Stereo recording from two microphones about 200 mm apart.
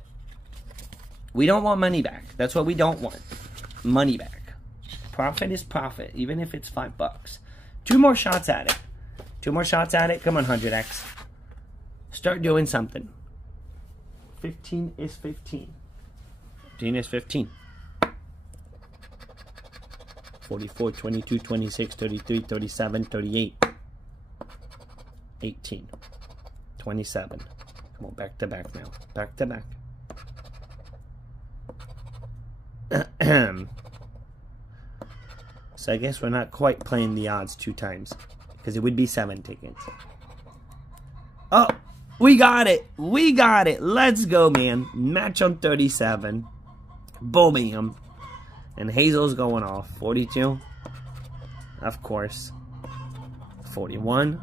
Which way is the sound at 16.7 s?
5° right (ahead or behind).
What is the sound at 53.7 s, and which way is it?
Speech, 15° right (ahead or behind).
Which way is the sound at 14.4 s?
5° left (ahead or behind).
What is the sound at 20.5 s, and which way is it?
Speech, 25° right (ahead or behind).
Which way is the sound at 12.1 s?
10° left (ahead or behind).